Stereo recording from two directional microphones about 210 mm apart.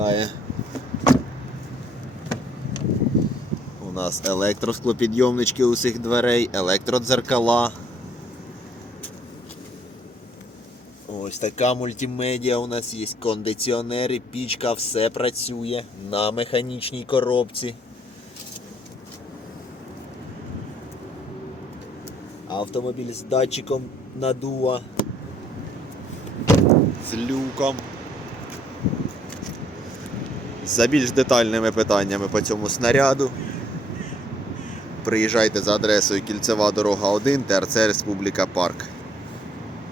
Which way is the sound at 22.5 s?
25° left (ahead or behind).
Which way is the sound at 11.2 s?
35° left (ahead or behind).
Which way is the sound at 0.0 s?
25° right (ahead or behind).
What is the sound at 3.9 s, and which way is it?
Speech, 10° left (ahead or behind).